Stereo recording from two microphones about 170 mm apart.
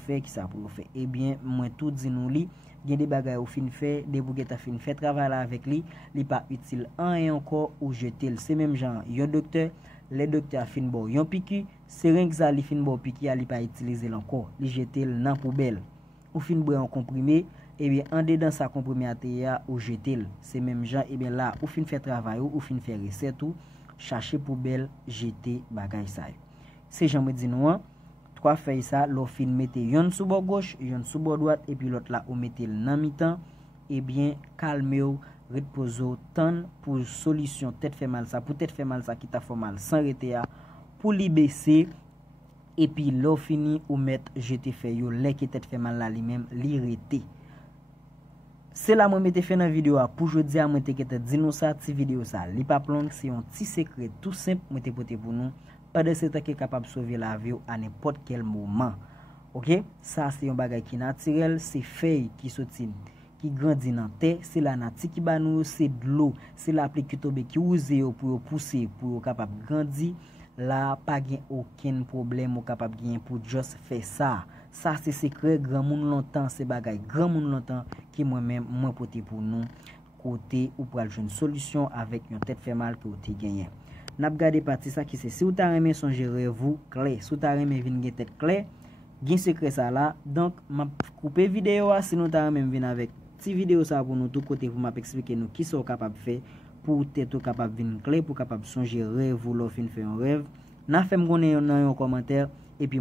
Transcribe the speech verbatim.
fait qui ça pour faire. Eh bien, moi tout dit nous li, gen des bagages ou fin fait, des bouquets fin fait travail avec lui, li pas utile un et encore ou jeter c'est même genre yon docteur, les docteurs fin bon yon piqûre, seringue ça li fin bon piqûre, li pas utiliser encore, li jeter dans poubelle. Ou fin boire un comprimé, et bien en dedans ça comprimé à terre ou jeter c'est même genre et bien là ou fin fait travail ou fin fait recette ou chercher poubelle jeter bagage ça. C'est j'en me dis nous trois feuilles ça l'on fin mettez yon sous bord gauche, yon sous bord droite et puis l'autre là ou mettez dans mi-temps et bien calmez-vous, reposez temps pour solution tête fait mal ça pour tête fait mal ça qui t'a fait mal sans arrêter pour li baisser. Et puis l'eau fini ou mettre jeter fait yo les qui tête fait mal là lui-même li rete. C'est là moi m'était fait dans vidéo pour je dire moi te que dit nous ça ti vidéo ça li pas long c'est un petit secret tout simple moi te porter pour nous pendant ce temps qui est capable de sauver la vie à n'importe quel moment. OK, ça c'est un bagage qui naturel, c'est feuille qui sorti qui grandit dans terre, c'est la nature qui ba nous, c'est de l'eau, c'est l'applique qui tombe qui use pour pousser pour capable grandir. Là pas gain aucun problème ou capable gain pour juste faire ça. Ça c'est secret grand monde longtemps c'est bagay grand monde longtemps qui moi même moi porter pour nous côté ou pour une solution avec une tête fait mal que vous te gagné. N'a regardé partie ça qui c'est si vous t'a remis son gérer vous clé, si vous t'a remis vinn gen tête clé, gain secret ça là. Donc m'a couper vidéo si nous t'a même vinn avec petit vidéo ça pour nous tout côté pour m'a expliquer nous qui sont capable faire pour être capable vinn clé pour capable songer rêve ou l'offre faire un rêve. N'a fait me connait dans un commentaire et puis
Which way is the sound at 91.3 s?
5° left (ahead or behind).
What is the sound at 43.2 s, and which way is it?
Speech, 40° right (ahead or behind).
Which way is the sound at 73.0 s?
5° left (ahead or behind).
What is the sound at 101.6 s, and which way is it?
Speech, 35° right (ahead or behind).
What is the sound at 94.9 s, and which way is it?
Speech, centre (ahead or behind).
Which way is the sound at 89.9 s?
40° right (ahead or behind).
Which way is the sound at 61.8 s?
5° left (ahead or behind).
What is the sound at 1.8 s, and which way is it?
Speech, 35° right (ahead or behind).